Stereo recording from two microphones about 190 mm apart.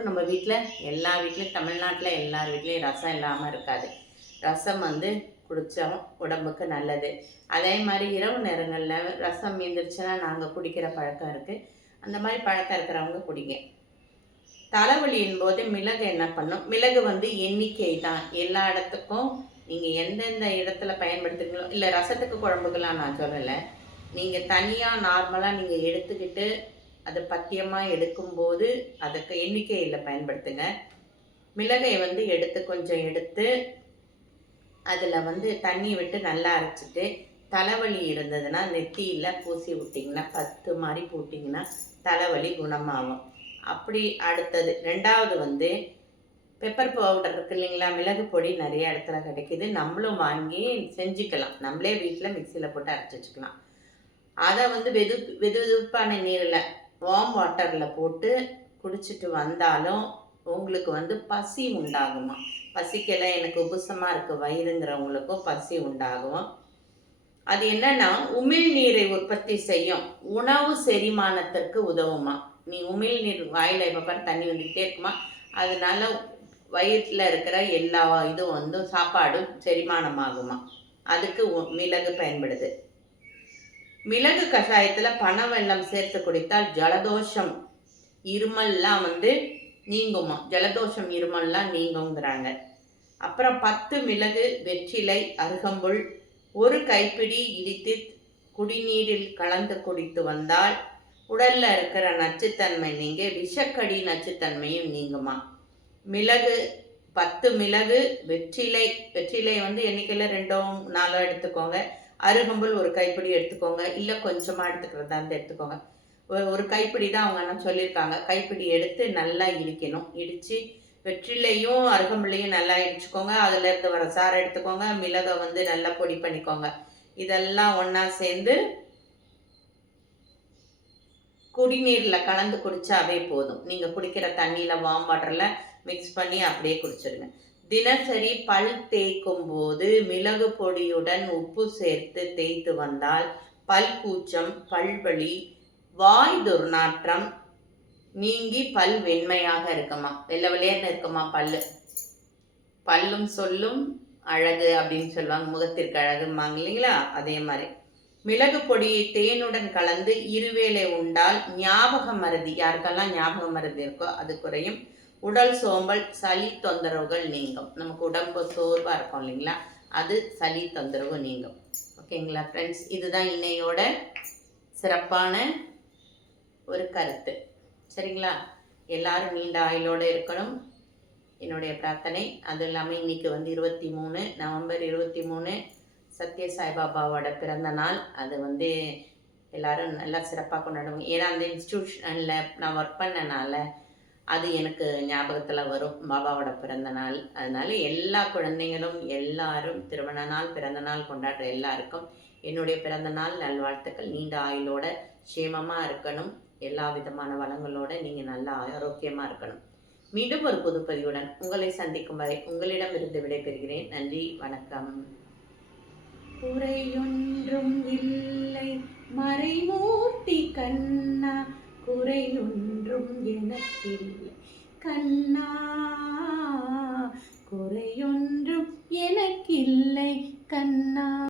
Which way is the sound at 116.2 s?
15° left (ahead or behind).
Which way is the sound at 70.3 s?
15° left (ahead or behind).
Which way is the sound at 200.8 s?
15° left (ahead or behind).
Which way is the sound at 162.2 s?
15° left (ahead or behind).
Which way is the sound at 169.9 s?
15° left (ahead or behind).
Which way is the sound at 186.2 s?
15° left (ahead or behind).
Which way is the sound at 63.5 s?
15° left (ahead or behind).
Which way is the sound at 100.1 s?
15° left (ahead or behind).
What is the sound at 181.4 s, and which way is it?
A woman's voice, 15° left (ahead or behind).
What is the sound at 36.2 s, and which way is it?
Speech, 15° left (ahead or behind).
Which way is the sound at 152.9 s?
15° left (ahead or behind).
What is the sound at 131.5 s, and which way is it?
Speech, 15° left (ahead or behind).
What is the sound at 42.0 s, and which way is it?
Speech, 15° left (ahead or behind).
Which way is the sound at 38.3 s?
15° left (ahead or behind).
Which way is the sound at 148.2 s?
15° left (ahead or behind).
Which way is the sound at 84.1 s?
15° left (ahead or behind).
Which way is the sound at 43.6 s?
15° left (ahead or behind).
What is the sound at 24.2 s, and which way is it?
Speech, 15° left (ahead or behind).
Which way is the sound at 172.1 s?
15° left (ahead or behind).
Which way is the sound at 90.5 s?
15° left (ahead or behind).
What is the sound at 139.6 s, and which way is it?
A woman's voice, 15° left (ahead or behind).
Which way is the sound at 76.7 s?
15° left (ahead or behind).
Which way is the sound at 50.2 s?
15° left (ahead or behind).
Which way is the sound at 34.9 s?
15° left (ahead or behind).